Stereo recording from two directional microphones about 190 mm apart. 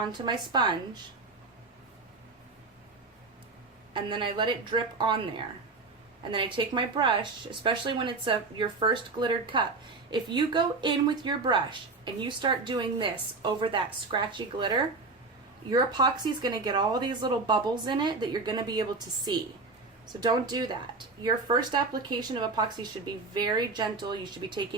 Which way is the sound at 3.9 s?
25° right (ahead or behind).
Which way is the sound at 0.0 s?
25° right (ahead or behind).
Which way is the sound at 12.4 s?
25° right (ahead or behind).